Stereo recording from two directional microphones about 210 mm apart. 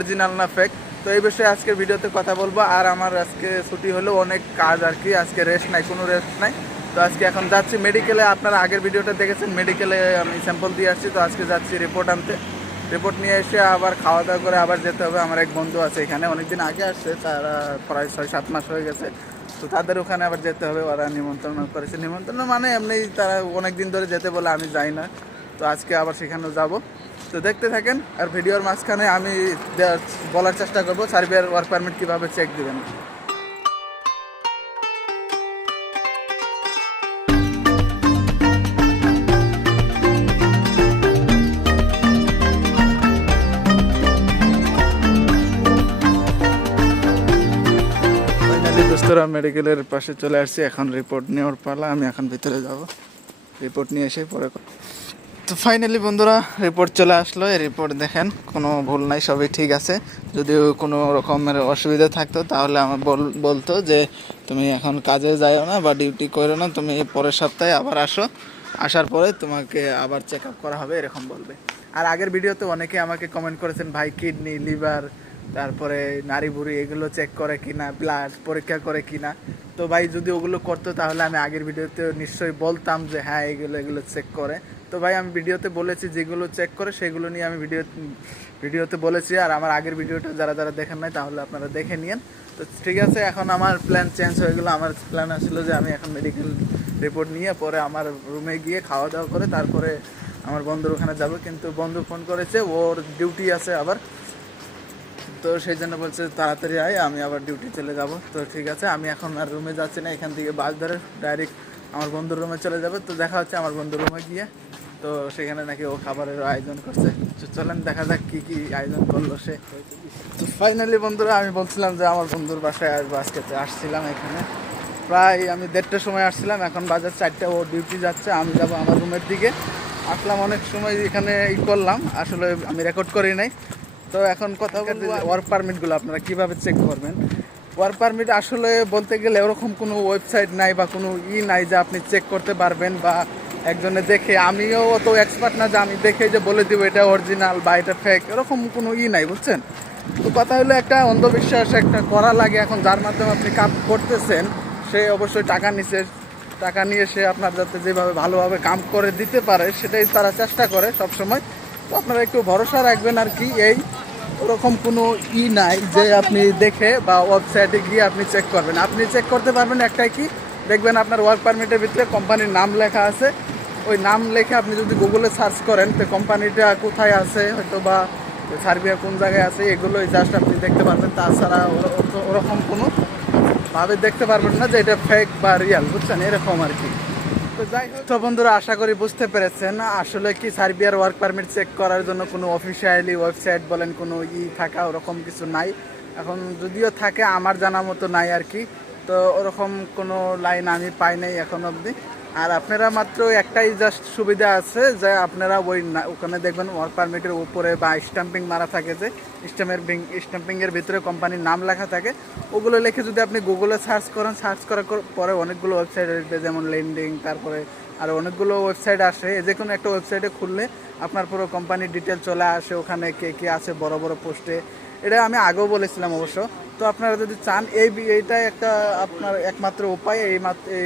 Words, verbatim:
Original না fake, তো এই বিষয়ে আজকের ভিডিওতে কথা বলবো। আর আমার আজকে ছুটি হলো, অনেক কাজ আর কি, আজকে রেস্ট নাই, কোনো রেস্ট নাই। তো আজকে এখন যাচ্ছি মেডিকেলে। আপনারা আগের ভিডিওটা দেখেছেন, মেডিকেলে আমি স্যাম্পল দিয়ে আসছি। তো আজকে যাচ্ছি রিপোর্ট আনতে, রিপোর্ট নিয়ে এসে আবার খাওয়া দাওয়া করে আবার যেতে হবে। আমার এক বন্ধু আছে এখানে, অনেকদিন আগে আসছে, তারা প্রায় ছয় সাত মাস হয়ে গেছে। তো তাদের ওখানে আবার যেতে হবে, ওরা নিমন্ত্রণ করেছে। নিমন্ত্রণ মানে এমনি তারা অনেক দিন ধরে যেতে বলে, আমি যাই না। তো আজকে আবার সেখানেও যাব। তো দেখতে থাকেন, আর ভিডিওর মাঝখানে আমি বলার চেষ্টা করবো সার্বিয়ার ওয়ার্ক পারমিট কীভাবে চেক দেবেন। দোস্তরা মেডিকেলের পাশে চলে আসছি, এখন রিপোর্ট নেওয়ার পালা। আমি এখন ভিতরে যাব, রিপোর্ট নিয়ে এসে পরে। তো ফাইনালি বন্ধুরা রিপোর্ট চলে আসলো। এই রিপোর্ট দেখেন, কোনো ভুল নাই, সবই ঠিক আছে। যদিও কোনো রকমের অসুবিধা থাকতো তাহলে আমার বলতো যে তুমি এখন কাজে যাও না বা ডিউটি করো না, তুমি পরের সপ্তাহে আবার আসো, আসার পরে তোমাকে আবার চেক আপ করা হবে, এরকম বলবে। আর আগের ভিডিওতে অনেকে আমাকে কমেন্ট করেছেন, ভাই কিডনি, লিভার, তারপরে নাড়ি ভুঁড়ি এগুলো চেক করে কিনা, ব্লাড পরীক্ষা করে কিনা। তো ভাই যদি ওগুলো করতো তাহলে আমি আগের ভিডিওতে নিশ্চয়ই বলতাম যে হ্যাঁ এগুলো এগুলো চেক করে। তো ভাই আমি ভিডিওতে বলেছি যেগুলো চেক করে সেগুলো নিয়ে আমি ভিডিও ভিডিওতে বলেছি। আর আমার আগের ভিডিওটা যারা যারা দেখেন নাই তাহলে আপনারা দেখে নিন। তো ঠিক আছে, এখন আমার প্ল্যান চেঞ্জ হয়ে গেলো। আমার প্ল্যান আসছিল যে আমি এখন মেডিকেল রিপোর্ট নিয়ে পরে আমার রুমে গিয়ে খাওয়া দাওয়া করে তারপরে আমার বন্ধুর ওখানে যাব। কিন্তু বন্ধু ফোন করেছে, ওর ডিউটি আছে আবার, তো সেই জন্য বলছে তাড়াতাড়ি আয়, আমি আবার ডিউটি চলে যাব। তো ঠিক আছে, আমি এখন আর রুমে যাচ্ছি না, এখান থেকে বাস ধরে ডাইরেক্ট আমার বন্ধুর রুমে চলে যাবে। তো দেখা হচ্ছে আমার বন্ধুর রুমে গিয়ে। তো সেখানে নাকি ও খাবারের আয়োজন করছে, চলেন দেখা যাক কী কী আয়োজন করলো সে। তো ফাইনালি বন্ধুরা আমি বলছিলাম যে আমার বন্ধুর বাসায় আসবো, আজকে আসছিলাম এখানে প্রায় আমি দেড়টার সময় আসছিলাম, এখন বাজার চারটা, ও ডিউটি যাচ্ছে, আমি যাবো আমার রুমের দিকে। আসলাম অনেক সময় এখানে ই করলাম, আসলে আমি রেকর্ড করি নাই। তো এখন কথা বলতে ওয়ার্ক পারমিটগুলো আপনারা কীভাবে চেক করবেন। ওয়ার্ক পারমিট আসলে বলতে গেলে ওরকম কোনো ওয়েবসাইট নাই বা কোনো ই নাই যে আপনি চেক করতে পারবেন বা একজনে দেখে। আমিও অত এক্সপার্ট না যে আমি দেখে যে বলে দিব এটা অরিজিনাল বা এটা ফেক, এরকম কোনো ই নাই, বুঝছেন। তো কথা হলো একটা অন্ধবিশ্বাস একটা করা লাগে। এখন যার মাধ্যমে আপনি কাজ করতেছেন সে অবশ্যই টাকা নিচ্ছে, টাকা নিয়ে সে আপনার যাতে যেভাবে ভালোভাবে কাম করে দিতে পারে সেটাই তারা চেষ্টা করে সবসময়। তো আপনারা একটু ভরসা রাখবেন আর কি। এই ওরকম কোনো ই নাই যে আপনি দেখে বা ওয়েবসাইটে গিয়ে আপনি চেক করবেন। আপনি চেক করতে পারবেন একটাই কি, দেখবেন আপনার ওয়ার্ক পারমিটের ভিতরে কোম্পানির নাম লেখা আছে। ওই নাম লেখে আপনি যদি গুগলে সার্চ করেন তো কোম্পানিটা কোথায় আছে, হয়তো বা সার্বিয়া কোন জায়গায় আছে, এগুলোই জাস্ট আপনি দেখতে পারবেন। তাছাড়া ওরকম কোনো ভাবে দেখতে পারবেন না যে এটা ফেক বা রিয়াল, বুঝছেন, এরকম আর কি। তো যাই হোক, তো বন্ধুরা আশা করি বুঝতে পেরেছেন আসলে কি সার্বিয়ার ওয়ার্ক পারমিট চেক করার জন্য কোনো অফিসিয়ালি ওয়েবসাইট বলেন কোনো ই থাকা ওরকম কিছু নাই। এখন যদিও থাকে আমার জানা মতো নাই আর কি। তো ওরকম কোনো লাইন আমি পাই নাই এখন অবধি। আর আপনারা মাত্র একটাই জাস্ট সুবিধা আছে যে আপনারা ওই ওখানে দেখবেন ওয়ার্ক পারমিটের উপরে বা স্ট্যাম্পিং মারা থাকে, যে স্ট্যাম্পের স্ট্যাম্পিংয়ের ভিতরে কোম্পানির নাম লেখা থাকে, ওগুলো লিখে যদি আপনি গুগলে সার্চ করেন, সার্চ করার পরে অনেকগুলো ওয়েবসাইট আসবে, যেমন লেন্ডিং, তারপরে আর অনেকগুলো ওয়েবসাইট আসে। যে কোনো একটা ওয়েবসাইটে খুললে আপনার পুরো কোম্পানির ডিটেল চলে আসে, ওখানে কে কে আছে বড় বড় পোস্টে। এটা আমি আগেও বলেছিলাম অবশ্য। তো আপনারা যদি চান এই এইটাই একটা আপনার একমাত্র উপায়, এই মাত্র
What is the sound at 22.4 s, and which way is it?
Speech, 15° left (ahead or behind).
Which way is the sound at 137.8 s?
5° left (ahead or behind).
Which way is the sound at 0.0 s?
5° left (ahead or behind).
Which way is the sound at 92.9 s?
10° left (ahead or behind).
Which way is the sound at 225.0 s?
10° left (ahead or behind).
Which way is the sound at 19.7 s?
10° left (ahead or behind).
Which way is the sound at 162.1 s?
10° left (ahead or behind).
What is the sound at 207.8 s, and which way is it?
Speech, 10° left (ahead or behind).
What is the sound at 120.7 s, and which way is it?
Speech, 10° left (ahead or behind).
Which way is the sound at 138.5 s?
10° left (ahead or behind).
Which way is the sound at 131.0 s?
5° left (ahead or behind).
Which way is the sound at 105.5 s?
15° left (ahead or behind).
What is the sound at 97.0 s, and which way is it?
Speech, 10° left (ahead or behind).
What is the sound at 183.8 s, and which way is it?
Speech, 10° left (ahead or behind).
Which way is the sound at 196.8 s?
10° left (ahead or behind).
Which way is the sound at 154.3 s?
10° left (ahead or behind).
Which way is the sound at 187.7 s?
5° left (ahead or behind).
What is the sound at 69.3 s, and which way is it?
Speech, 40° left (ahead or behind).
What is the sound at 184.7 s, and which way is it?
Speech, 5° left (ahead or behind).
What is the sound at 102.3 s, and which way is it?
Speech, 10° left (ahead or behind).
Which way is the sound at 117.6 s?
10° left (ahead or behind).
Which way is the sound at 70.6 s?
10° left (ahead or behind).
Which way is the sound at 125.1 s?
5° left (ahead or behind).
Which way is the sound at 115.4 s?
10° left (ahead or behind).